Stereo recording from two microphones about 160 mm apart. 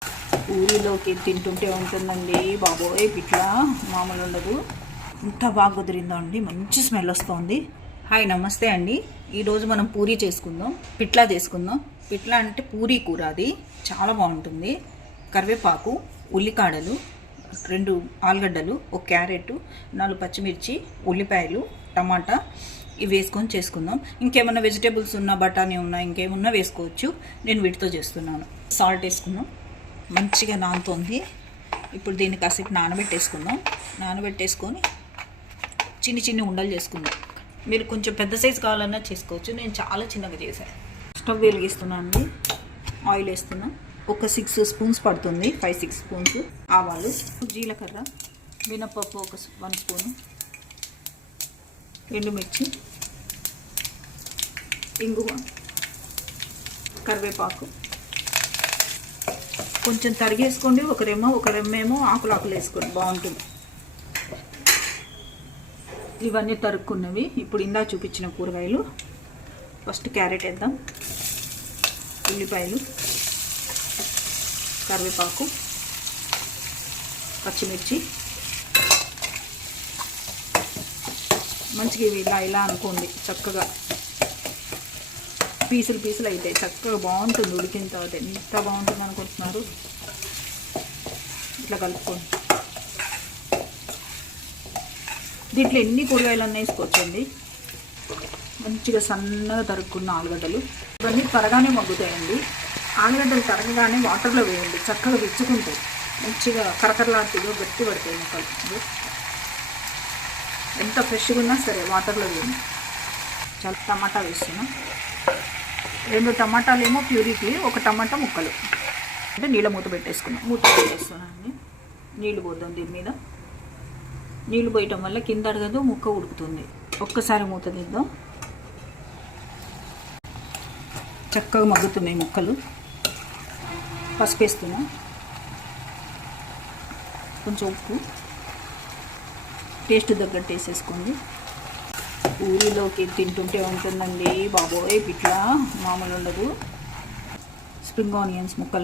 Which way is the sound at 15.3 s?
75° left (ahead or behind).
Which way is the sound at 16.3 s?
90° left.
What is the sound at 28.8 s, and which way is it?
A woman's voice, 70° left (ahead or behind).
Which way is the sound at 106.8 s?
20° left (ahead or behind).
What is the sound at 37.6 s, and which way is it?
A woman's voice, 50° left (ahead or behind).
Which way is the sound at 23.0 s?
75° left (ahead or behind).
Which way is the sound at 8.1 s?
65° left (ahead or behind).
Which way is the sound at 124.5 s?
35° left (ahead or behind).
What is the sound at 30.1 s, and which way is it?
A woman's voice, 60° left (ahead or behind).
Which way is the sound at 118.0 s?
15° left (ahead or behind).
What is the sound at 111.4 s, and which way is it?
Stir, 15° left (ahead or behind).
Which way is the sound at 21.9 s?
90° left.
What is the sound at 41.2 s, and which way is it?
A woman's voice, 40° left (ahead or behind).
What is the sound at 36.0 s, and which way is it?
Speech, 65° left (ahead or behind).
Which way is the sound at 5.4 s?
50° left (ahead or behind).